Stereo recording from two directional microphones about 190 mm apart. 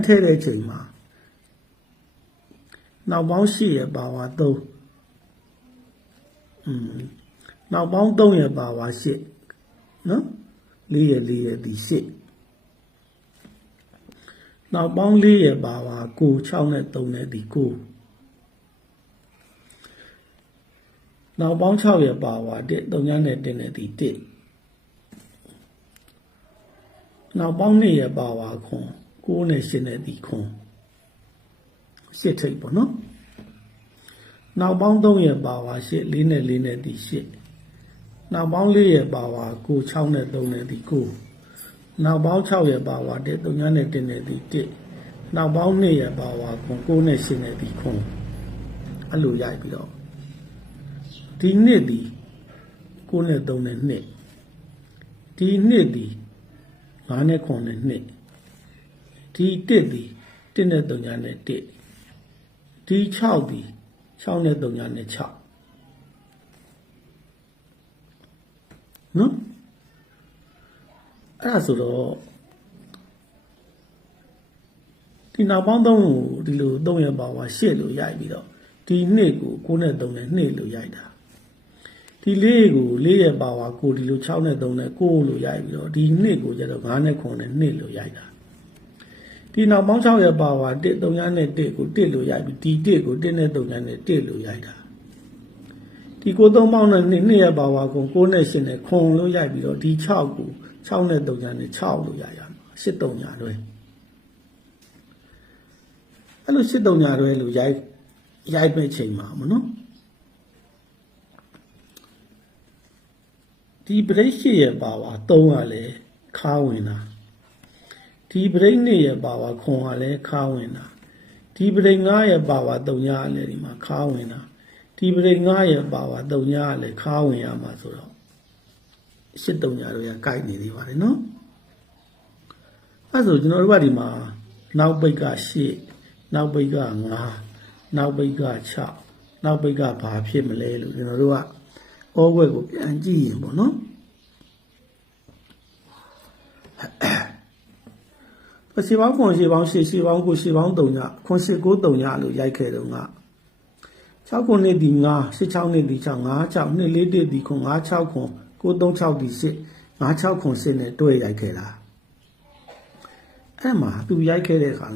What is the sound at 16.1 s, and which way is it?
Speech, 20° left (ahead or behind).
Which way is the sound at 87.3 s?
45° right (ahead or behind).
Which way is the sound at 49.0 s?
15° left (ahead or behind).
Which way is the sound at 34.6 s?
20° left (ahead or behind).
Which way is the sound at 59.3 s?
25° left (ahead or behind).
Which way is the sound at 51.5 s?
20° left (ahead or behind).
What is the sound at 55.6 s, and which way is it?
A man's voice, 20° left (ahead or behind).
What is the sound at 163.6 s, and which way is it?
Speech, 15° left (ahead or behind).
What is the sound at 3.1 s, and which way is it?
Speech, 20° left (ahead or behind).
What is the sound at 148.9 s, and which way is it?
Speech, 20° left (ahead or behind).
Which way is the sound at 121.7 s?
25° left (ahead or behind).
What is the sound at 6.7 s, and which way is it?
A man's voice, 15° left (ahead or behind).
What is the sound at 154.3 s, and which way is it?
Speech, 15° left (ahead or behind).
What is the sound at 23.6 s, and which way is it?
Speech, 20° left (ahead or behind).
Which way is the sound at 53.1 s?
20° left (ahead or behind).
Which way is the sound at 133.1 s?
20° left (ahead or behind).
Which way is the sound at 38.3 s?
20° left (ahead or behind).